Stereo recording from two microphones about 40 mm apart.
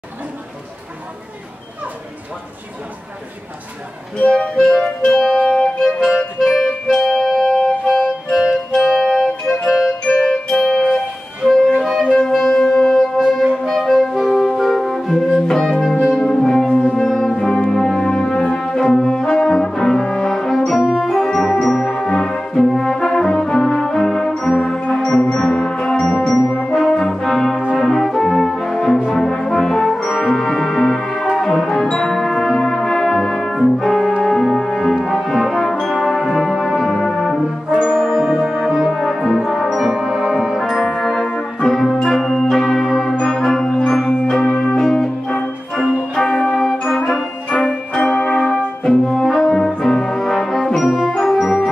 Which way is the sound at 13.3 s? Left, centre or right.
Centre.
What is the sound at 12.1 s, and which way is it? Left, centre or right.
Music, centre.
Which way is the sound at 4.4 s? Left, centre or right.
Left.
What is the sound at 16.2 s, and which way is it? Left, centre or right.
Music, centre.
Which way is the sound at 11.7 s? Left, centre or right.
Centre.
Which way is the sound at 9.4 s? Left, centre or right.
Centre.